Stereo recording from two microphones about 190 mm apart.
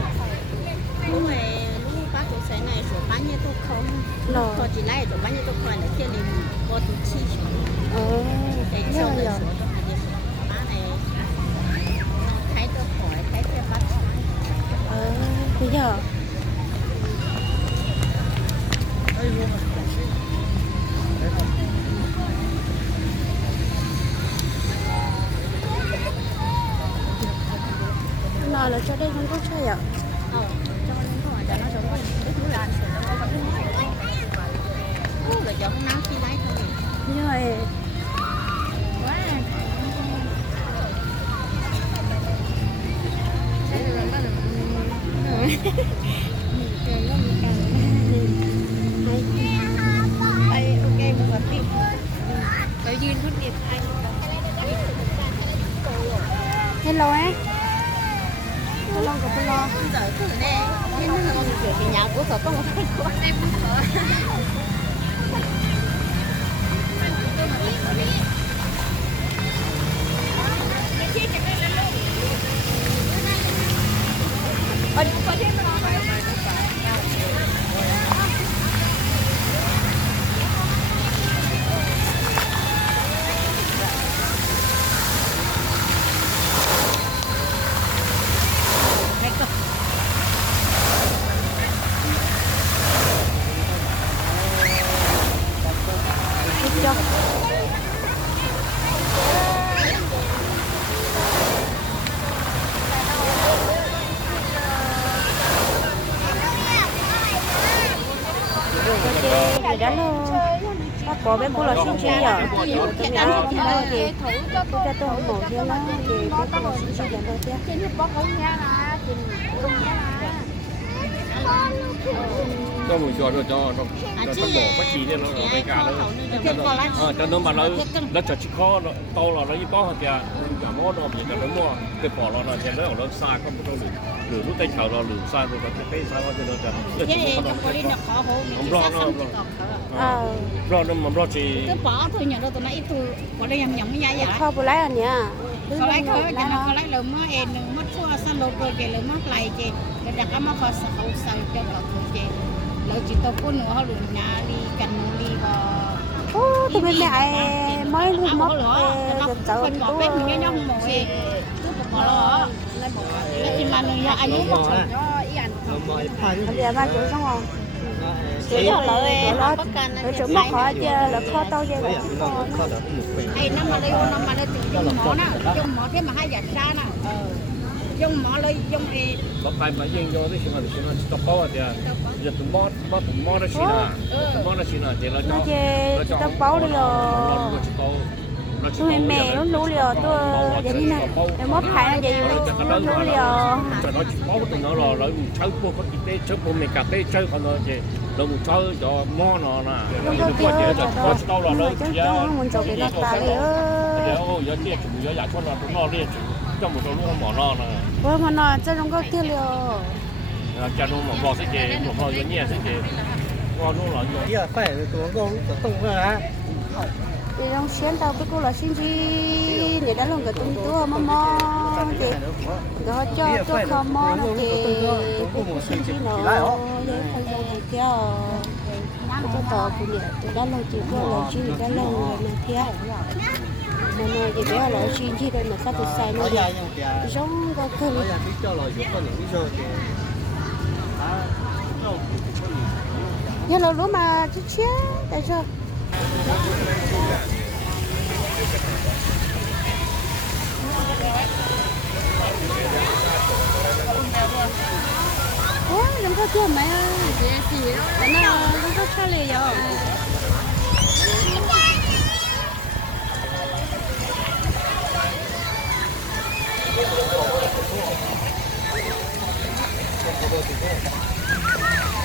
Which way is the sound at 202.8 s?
10° right (ahead or behind).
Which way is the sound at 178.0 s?
50° left (ahead or behind).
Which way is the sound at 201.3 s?
35° left (ahead or behind).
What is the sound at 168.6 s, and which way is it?
Speech, 35° left (ahead or behind).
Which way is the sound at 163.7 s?
70° left (ahead or behind).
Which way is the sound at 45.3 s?
40° right (ahead or behind).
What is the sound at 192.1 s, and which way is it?
Speech, 65° left (ahead or behind).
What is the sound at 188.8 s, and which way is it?
Speech, 10° right (ahead or behind).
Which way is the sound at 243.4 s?
20° left (ahead or behind).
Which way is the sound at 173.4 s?
40° left (ahead or behind).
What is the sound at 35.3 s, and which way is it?
Run, 50° left (ahead or behind).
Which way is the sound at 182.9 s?
60° left (ahead or behind).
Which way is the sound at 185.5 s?
10° right (ahead or behind).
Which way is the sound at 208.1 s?
10° right (ahead or behind).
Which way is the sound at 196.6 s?
60° left (ahead or behind).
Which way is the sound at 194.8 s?
55° left (ahead or behind).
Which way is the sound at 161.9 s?
65° left (ahead or behind).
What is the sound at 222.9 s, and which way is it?
Speech, 20° left (ahead or behind).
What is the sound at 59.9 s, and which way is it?
Speech, 60° right (ahead or behind).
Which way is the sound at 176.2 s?
45° left (ahead or behind).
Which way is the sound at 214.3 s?
10° right (ahead or behind).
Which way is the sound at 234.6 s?
25° left (ahead or behind).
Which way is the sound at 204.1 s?
30° left (ahead or behind).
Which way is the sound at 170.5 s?
10° right (ahead or behind).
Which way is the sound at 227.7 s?
30° left (ahead or behind).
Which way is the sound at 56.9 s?
15° left (ahead or behind).